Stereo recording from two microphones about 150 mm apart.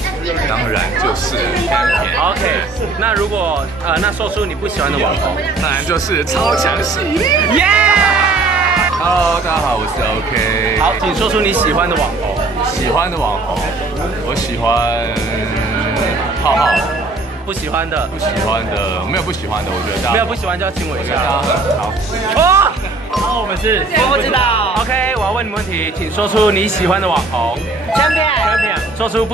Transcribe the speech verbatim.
当然就是甘甜。OK， 那如果呃，那说出你不喜欢的网红，当然就是超强系列。耶 ！Hello， 大家好，我是 OK。好，请说出你喜欢的网红。喜欢的网红，我喜欢浩浩。不喜欢的，不喜欢的，没有不喜欢的，我觉得没有不喜欢就要亲我一下。好。哦。然后我们是不知道。OK， 我要问你们问题，请说出你喜欢的网红。Champion。Champion。说出不。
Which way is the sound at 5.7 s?
20° left (ahead or behind).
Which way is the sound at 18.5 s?
25° left (ahead or behind).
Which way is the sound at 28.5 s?
5° left (ahead or behind).